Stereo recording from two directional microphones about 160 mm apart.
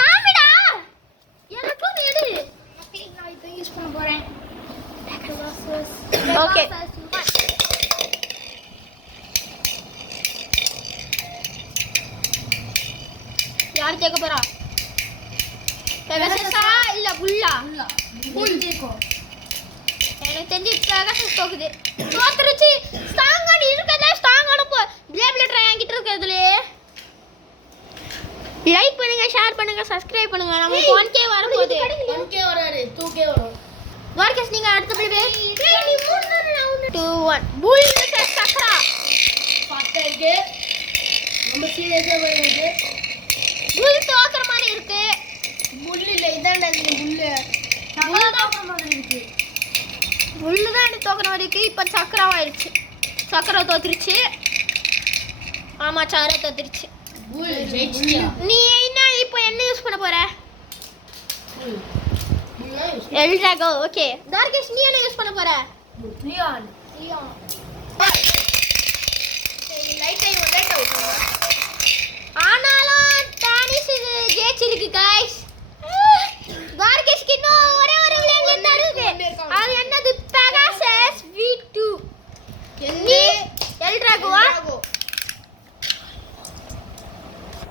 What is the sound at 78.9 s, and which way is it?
Children playing, 10° right (ahead or behind).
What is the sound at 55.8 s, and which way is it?
A woman's voice, centre (ahead or behind).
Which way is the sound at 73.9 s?
10° right (ahead or behind).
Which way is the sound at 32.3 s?
80° right.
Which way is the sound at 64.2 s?
20° right (ahead or behind).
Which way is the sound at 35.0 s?
20° right (ahead or behind).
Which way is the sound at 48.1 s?
Centre (ahead or behind).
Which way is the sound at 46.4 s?
45° left (ahead or behind).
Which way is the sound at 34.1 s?
Centre (ahead or behind).